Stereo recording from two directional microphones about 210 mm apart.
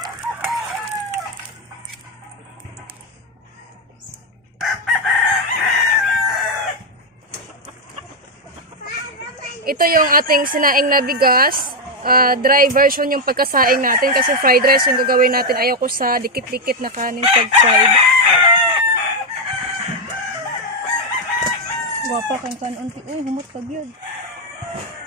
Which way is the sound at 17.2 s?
25° right (ahead or behind).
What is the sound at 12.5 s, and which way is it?
Speech, 45° right (ahead or behind).